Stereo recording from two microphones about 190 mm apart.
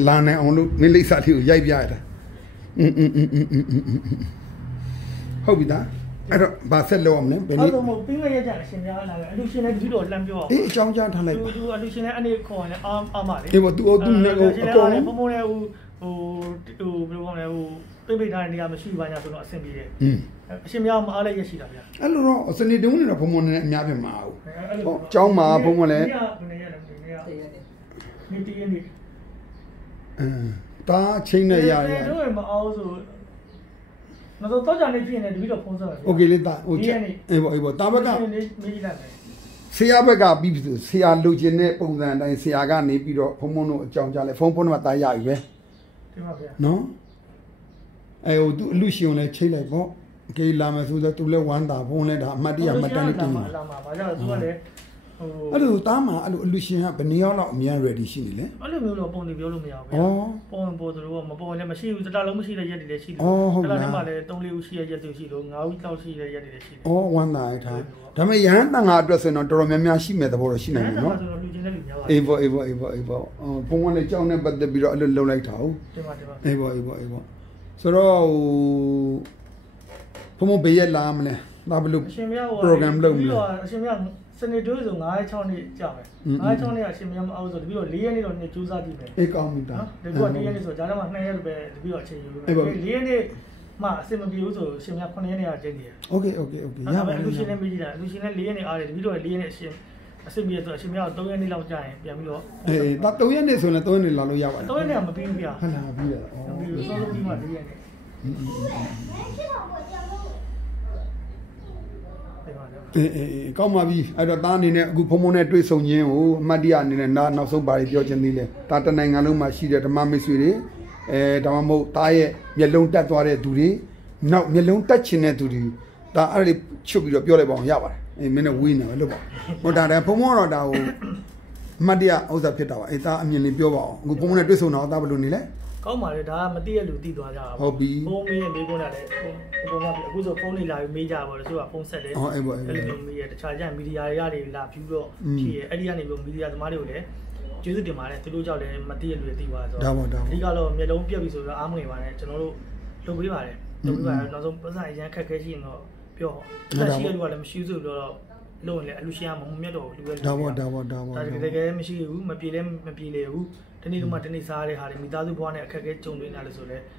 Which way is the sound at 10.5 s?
35° left (ahead or behind).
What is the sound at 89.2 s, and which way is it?
Speech, 35° left (ahead or behind).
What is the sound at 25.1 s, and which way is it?
Speech, centre (ahead or behind).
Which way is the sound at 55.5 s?
35° left (ahead or behind).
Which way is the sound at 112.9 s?
40° left (ahead or behind).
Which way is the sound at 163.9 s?
5° right (ahead or behind).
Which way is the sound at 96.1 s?
35° left (ahead or behind).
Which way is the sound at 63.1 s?
30° left (ahead or behind).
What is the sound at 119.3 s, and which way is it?
A man's voice, 10° right (ahead or behind).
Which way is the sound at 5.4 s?
70° left (ahead or behind).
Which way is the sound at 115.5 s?
5° right (ahead or behind).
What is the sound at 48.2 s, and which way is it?
A man's voice, 40° left (ahead or behind).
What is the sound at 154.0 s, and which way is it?
Speech, 5° right (ahead or behind).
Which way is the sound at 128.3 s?
60° left (ahead or behind).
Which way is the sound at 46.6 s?
55° left (ahead or behind).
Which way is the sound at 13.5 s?
45° left (ahead or behind).